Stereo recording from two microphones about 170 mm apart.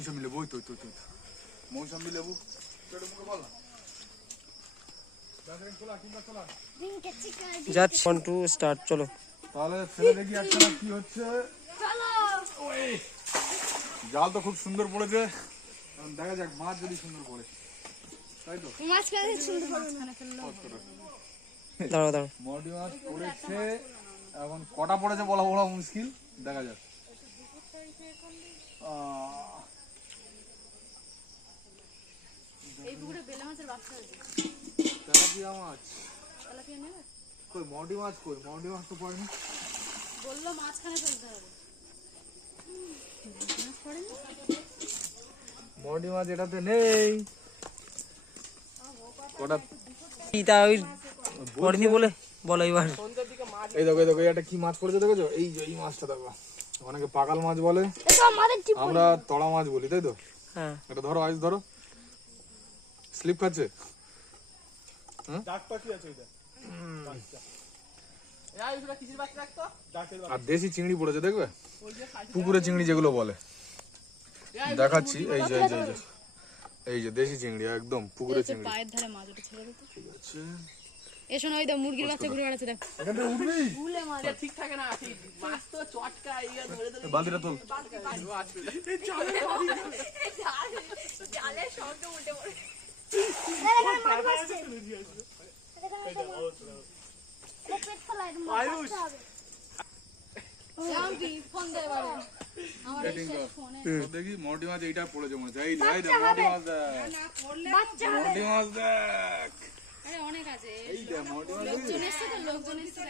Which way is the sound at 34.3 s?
40° right (ahead or behind).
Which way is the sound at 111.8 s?
75° right (ahead or behind).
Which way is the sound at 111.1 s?
45° right (ahead or behind).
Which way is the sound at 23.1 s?
10° right (ahead or behind).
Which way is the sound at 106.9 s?
40° right (ahead or behind).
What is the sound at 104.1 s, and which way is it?
Speech, 90° right.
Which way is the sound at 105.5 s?
90° right.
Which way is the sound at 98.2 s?
5° right (ahead or behind).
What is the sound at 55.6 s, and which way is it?
Speech, 10° right (ahead or behind).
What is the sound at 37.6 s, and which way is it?
Speech, 20° right (ahead or behind).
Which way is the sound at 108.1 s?
55° right (ahead or behind).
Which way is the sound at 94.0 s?
30° right (ahead or behind).